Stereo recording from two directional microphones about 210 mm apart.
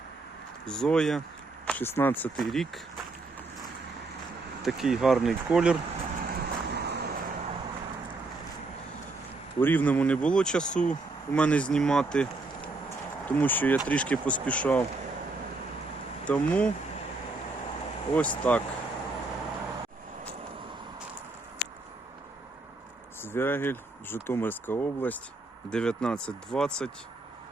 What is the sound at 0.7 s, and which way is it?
Speech, 5° left (ahead or behind).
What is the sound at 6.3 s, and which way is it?
Vehicle, 50° right (ahead or behind).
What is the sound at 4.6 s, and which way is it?
Speech, centre (ahead or behind).